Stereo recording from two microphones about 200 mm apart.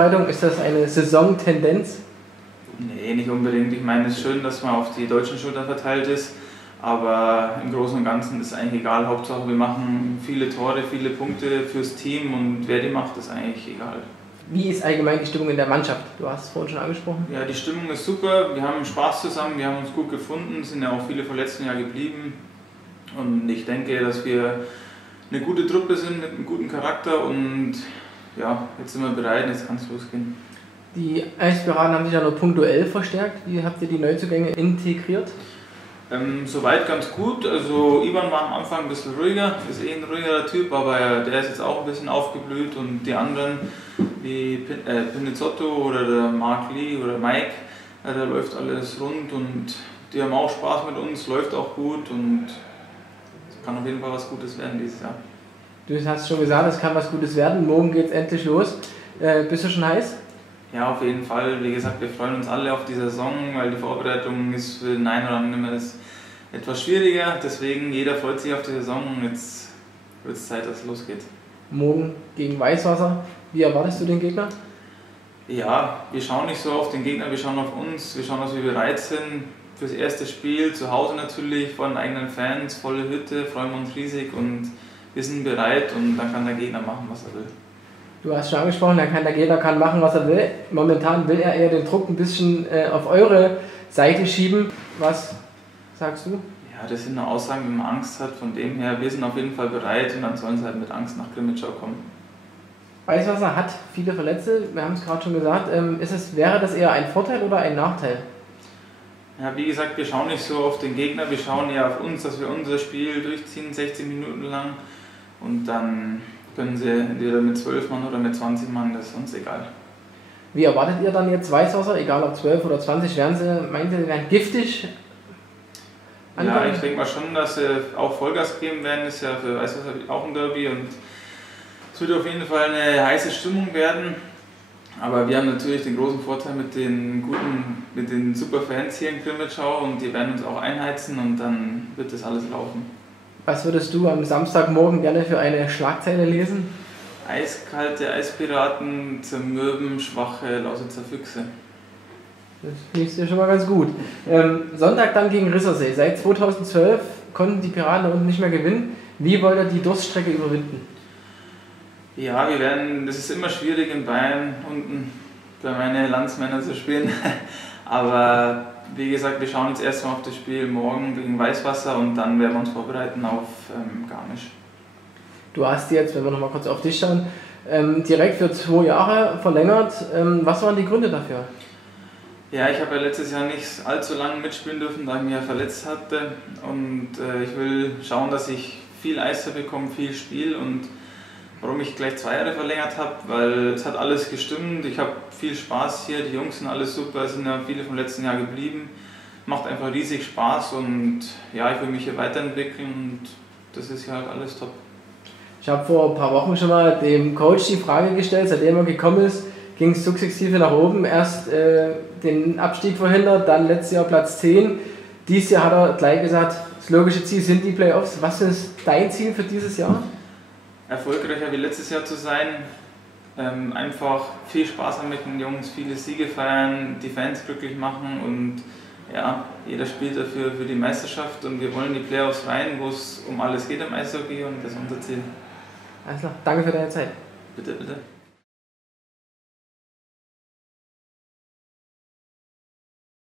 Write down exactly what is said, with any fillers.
Ist das eine Saisontendenz? Nee, nicht unbedingt. Ich meine, es ist schön, dass man auf die deutschen Schultern verteilt ist, aber im Großen und Ganzen ist es eigentlich egal. Hauptsache, wir machen viele Tore, viele Punkte fürs Team und wer die macht, ist eigentlich egal. Wie ist allgemein die Stimmung in der Mannschaft? Du hast es vorhin schon angesprochen. Ja, die Stimmung ist super. Wir haben Spaß zusammen, wir haben uns gut gefunden, sind ja auch viele vom letzten Jahr geblieben. Und ich denke, dass wir eine gute Truppe sind mit einem guten Charakter und ja, jetzt sind wir bereit, jetzt kann es losgehen. Die Eispiraten haben sich ja nur punktuell verstärkt. Wie habt ihr die Neuzugänge integriert? Ähm, soweit ganz gut. Also Ivan war am Anfang ein bisschen ruhiger, ist eh ein ruhigerer Typ, aber der ist jetzt auch ein bisschen aufgeblüht und die anderen, wie äh, Pinizotto oder der Mark Lee oder Mike, äh, da läuft alles rund und die haben auch Spaß mit uns, läuft auch gut und es kann auf jeden Fall was Gutes werden dieses Jahr. Du hast schon gesagt, es kann was Gutes werden. Morgen geht es endlich los. Äh, bist du schon heiß? Ja, auf jeden Fall. Wie gesagt, wir freuen uns alle auf die Saison, weil die Vorbereitung ist für den einen oder anderen immer etwas schwieriger. Deswegen, jeder freut sich auf die Saison und jetzt wird es Zeit, dass es losgeht. Morgen gegen Weißwasser. Wie erwartest du den Gegner? Ja, wir schauen nicht so auf den Gegner, wir schauen auf uns. Wir schauen, dass wir bereit sind. Fürs erste Spiel, zu Hause natürlich, vor den eigenen Fans, volle Hütte, freuen wir uns riesig und wir sind bereit und dann kann der Gegner machen, was er will. Du hast schon angesprochen, dann kann der Gegner kann machen, was er will. Momentan will er eher den Druck ein bisschen äh, auf eure Seite schieben. Was sagst du? Ja, das sind nur Aussagen, wenn man Angst hat. Von dem her, wir sind auf jeden Fall bereit und dann sollen sie halt mit Angst nach Grimmitschau kommen. Weißwasser hat viele Verletzte, wir haben es gerade schon gesagt. Ähm, ist es, wäre das eher ein Vorteil oder ein Nachteil? Ja, wie gesagt, wir schauen nicht so auf den Gegner, wir schauen eher auf uns, dass wir unser Spiel durchziehen, sechzig Minuten lang. Und dann können sie entweder mit zwölf Mann oder mit zwanzig Mann, das ist uns egal. Wie erwartet ihr dann jetzt Weißwasser, egal ob zwölf oder zwanzig, werden sie, meint ihr, sie werden giftig anfangen? Ja, ich denke mal schon, dass sie auch Vollgas geben werden, ist ja für Weißwasser auch ein Derby und es wird auf jeden Fall eine heiße Stimmung werden. Aber wir haben natürlich den großen Vorteil mit den guten, mit den super Fans hier in Grimmitschau und die werden uns auch einheizen und dann wird das alles laufen. Was würdest du am Samstagmorgen gerne für eine Schlagzeile lesen? Eiskalte Eispiraten zermürben schwache Lausitzer Füchse. Das liest ja schon mal ganz gut. Ähm, Sonntag dann gegen Rissersee. Seit zweitausendzwölf konnten die Piraten da unten nicht mehr gewinnen. Wie wollt ihr die Durststrecke überwinden? Ja, wir werden, das ist immer schwierig in Bayern unten bei meinen Landsmännern zu spielen. Aber wie gesagt, wir schauen jetzt erstmal auf das Spiel morgen gegen Weißwasser und dann werden wir uns vorbereiten auf ähm, Garmisch. Du hast jetzt, wenn wir noch mal kurz auf dich schauen, ähm, direkt für zwei Jahre verlängert. Ähm, was waren die Gründe dafür? Ja, ich habe ja letztes Jahr nicht allzu lange mitspielen dürfen, da ich mich ja verletzt hatte. Und äh, ich will schauen, dass ich viel Eiszeit bekomme, viel Spiel. Und warum ich gleich zwei Jahre verlängert habe, weil es hat alles gestimmt. Ich habe viel Spaß hier, die Jungs sind alles super, es sind ja viele vom letzten Jahr geblieben. Macht einfach riesig Spaß und ja, ich will mich hier weiterentwickeln und das ist ja halt alles top. Ich habe vor ein paar Wochen schon mal dem Coach die Frage gestellt, seitdem er gekommen ist, ging es sukzessive nach oben. Erst äh, den Abstieg verhindert, dann letztes Jahr Platz zehn. Dieses Jahr hat er gleich gesagt, das logische Ziel sind die Playoffs. Was ist dein Ziel für dieses Jahr? Erfolgreicher wie letztes Jahr zu sein, ähm, einfach viel Spaß haben mit den Jungs, viele Siege feiern, die Fans glücklich machen und ja, jeder spielt dafür für die Meisterschaft und wir wollen in die Playoffs rein, wo es um alles geht im Eishockey und das ist unser Ziel. Alles klar, danke für deine Zeit. Bitte, bitte.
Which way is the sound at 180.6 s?
15° right (ahead or behind).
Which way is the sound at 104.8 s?
15° right (ahead or behind).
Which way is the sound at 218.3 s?
15° right (ahead or behind).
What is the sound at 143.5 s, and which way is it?
A man's voice, 15° right (ahead or behind).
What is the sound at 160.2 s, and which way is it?
Speech, 10° right (ahead or behind).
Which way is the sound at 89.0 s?
15° right (ahead or behind).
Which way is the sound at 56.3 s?
5° right (ahead or behind).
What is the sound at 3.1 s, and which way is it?
Speech, centre (ahead or behind).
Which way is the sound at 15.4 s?
15° right (ahead or behind).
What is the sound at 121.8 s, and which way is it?
Speech, 15° right (ahead or behind).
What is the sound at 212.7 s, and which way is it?
Speech, 15° right (ahead or behind).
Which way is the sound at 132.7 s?
Centre (ahead or behind).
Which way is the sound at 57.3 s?
15° right (ahead or behind).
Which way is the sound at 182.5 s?
Centre (ahead or behind).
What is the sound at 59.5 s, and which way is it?
Speech, 15° right (ahead or behind).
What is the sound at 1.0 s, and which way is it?
Speech, 10° right (ahead or behind).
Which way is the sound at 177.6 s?
15° right (ahead or behind).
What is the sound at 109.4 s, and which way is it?
Speech, centre (ahead or behind).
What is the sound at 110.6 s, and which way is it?
Speech, centre (ahead or behind).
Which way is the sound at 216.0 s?
Centre (ahead or behind).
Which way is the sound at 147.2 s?
Centre (ahead or behind).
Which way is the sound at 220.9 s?
Centre (ahead or behind).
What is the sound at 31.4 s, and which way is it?
Speech, 15° right (ahead or behind).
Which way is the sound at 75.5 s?
Centre (ahead or behind).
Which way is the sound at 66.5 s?
Centre (ahead or behind).